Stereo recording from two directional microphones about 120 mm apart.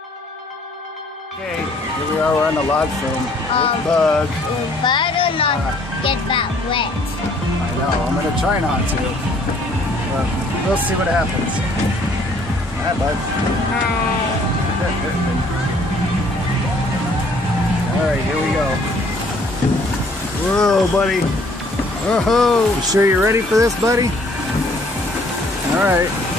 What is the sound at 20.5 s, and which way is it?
Speech, 5° left (ahead or behind).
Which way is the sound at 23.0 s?
20° right (ahead or behind).